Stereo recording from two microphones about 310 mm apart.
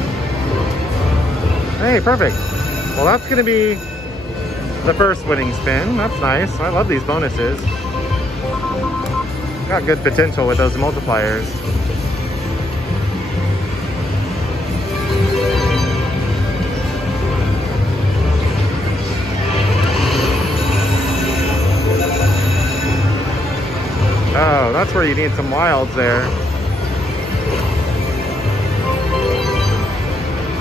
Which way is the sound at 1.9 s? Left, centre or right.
Centre.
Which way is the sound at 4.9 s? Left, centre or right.
Centre.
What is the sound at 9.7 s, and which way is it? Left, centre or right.
Speech, centre.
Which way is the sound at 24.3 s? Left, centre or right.
Centre.